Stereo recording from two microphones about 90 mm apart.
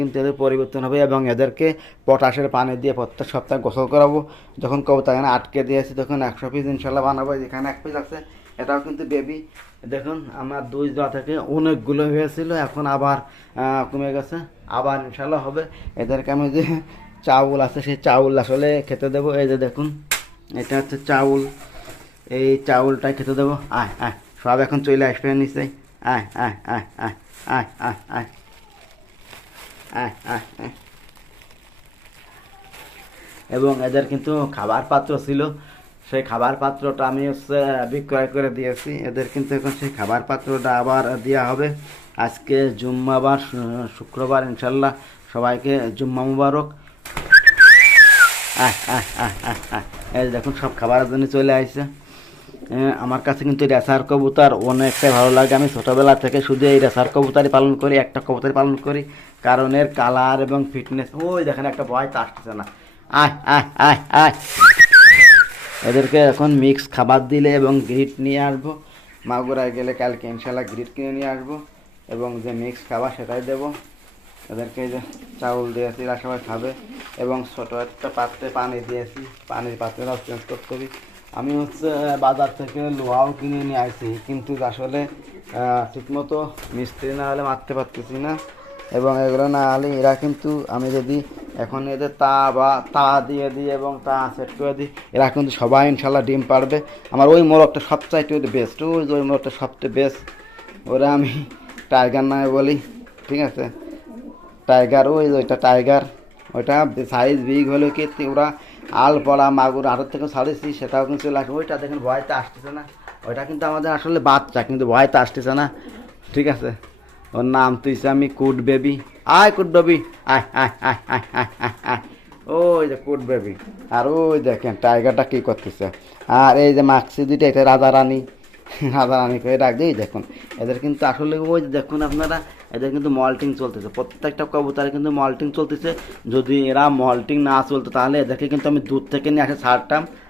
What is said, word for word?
কিন্তু এদের পরিবর্তন হবে এবং এদেরকে পটাশের পানি দিয়ে প্রত্যেক সপ্তাহে গোসল করাবো। যখন কবুতর এখানে আটকে দিয়েছি তখন একশো পিস ইনশাল্লাহ বানাবো। যেখানে এক পিস আছে এটাও কিন্তু বেবি। দেখুন আমার দুই জোড়া থেকে অনেকগুলো হয়েছিল, এখন আবার কমে গেছে, আবার ইনশাল্লাহ হবে। এদেরকে আমি যে চাউল আছে সেই চাউল আসলে খেতে দেবো। এই যে দেখুন এটা হচ্ছে চাউল, এই চাউলটাই খেতে দেবো। আয় আয় সব এখন চলে আসবে নিশ্চয়ই। আয় আয় আয় আয় আয় আয় আয় আয় আয় আয় এবং এদের কিন্তু খাবার পাত্র ছিল, সেই খাবার পাত্রটা আমি হচ্ছে বিক্রয় করে দিয়েছি। এদের কিন্তু এখন সেই খাবার পাত্রটা আবার দেওয়া হবে। আজকে জুম্মাবার শুক্রবার ইনশাল্লাহ, সবাইকে জুম্মা মুবারক। আহ আহ আহ আহ আহ এই দেখুন সব খাবারের জন্য চলে আসছে। আমার কাছে কিন্তু রেসার কবুতর অনেকটাই ভালো লাগে। আমি ছোটোবেলা থেকে শুধু এই রেসার কবুতরই পালন করি, একটা কবুতরই পালন করি, কারণ এর কালার এবং ফিটনেস। ওই দেখেন একটা ভয় তা আসতেছে না। আয় আয় আয় আয় এদেরকে এখন মিক্স খাবার দিলে এবং গ্রিট নিয়ে আসবো। মাগুরায় গেলে কালকে ইনশাল্লাহ গ্রিট কিনে নিয়ে আসবো এবং যে মিক্স খাবার সেটাই দেবো এদেরকে। যে চাউল দিয়েছি এরা সবাই খাবে এবং ছোটো একটা পাত্রে পানি দিয়েছি, পানির পাত্রটাও চেঞ্জ করতে হবে। আমি হচ্ছে বাজার থেকে লোহাও কিনে নিয়ে আসছি, কিন্তু আসলে ঠিকমতো মিস্ত্রি না হলে মারতে পারতেছি না এবং এগুলো না হলে এরা কিন্তু, আমি যদি এখন এদের তা বা তা দিয়ে দিই এবং তা সেট করে দিই, এরা কিন্তু সবাই ইনশাল্লাহ ডিম পারবে। আমার ওই মোরগটা সবচাইতে বেস্ট, ওই ওই মোরগটা সবচেয়ে বেস্ট। ওরা আমি টাইগার নয় বলি, ঠিক আছে, টাইগার। ওই ওইটা টাইগার, ওইটা সাইজ বিগ হলেও কি ওরা আল পড়া মাগুর আরও থেকে ছাড়েছি, সেটাও কিন্তু চলে আসে। ওইটা দেখেন ভয়তে আসতেছে না, ওইটা কিন্তু আমাদের আসলে বাচ্চা, কিন্তু ভয়তে আসতেছে না, ঠিক আছে। ওর নাম তুইছে আমি কুড বেবি। আয় কুড বেবি আয় আয় আয় আয় আয় আয় আয় ওই যে কুড বেবি। আর ওই দেখেন টাইগারটা কী করতেছে। আর এই যে মাক্সি দুইটা, এটা রাজা রানী, রাজা রানী করে ডাক দিই। দেখুন এদের কিন্তু আসলে ওই দেখুন আপনারা, এদের কিন্তু মল্টিং চলতেছে, প্রত্যেকটা কবুতরে কিন্তু মল্টিং চলতেছে। যদি এরা মল্টিং না চলতো তাহলে এদেরকে কিন্তু আমি দুধ থেকে নিয়ে আসে ছাড়তাম,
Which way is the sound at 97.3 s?
35° left (ahead or behind).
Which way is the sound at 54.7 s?
20° right (ahead or behind).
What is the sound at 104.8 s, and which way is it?
Speech, 40° left (ahead or behind).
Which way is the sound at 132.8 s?
25° left (ahead or behind).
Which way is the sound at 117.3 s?
40° left (ahead or behind).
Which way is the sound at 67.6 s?
25° left (ahead or behind).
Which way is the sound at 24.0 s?
25° left (ahead or behind).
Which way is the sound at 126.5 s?
55° left (ahead or behind).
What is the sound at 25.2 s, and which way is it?
Speech, 15° right (ahead or behind).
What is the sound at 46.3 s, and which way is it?
Speech, 15° left (ahead or behind).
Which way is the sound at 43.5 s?
10° left (ahead or behind).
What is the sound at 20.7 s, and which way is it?
Speech, 35° left (ahead or behind).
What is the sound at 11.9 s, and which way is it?
Speech, 35° left (ahead or behind).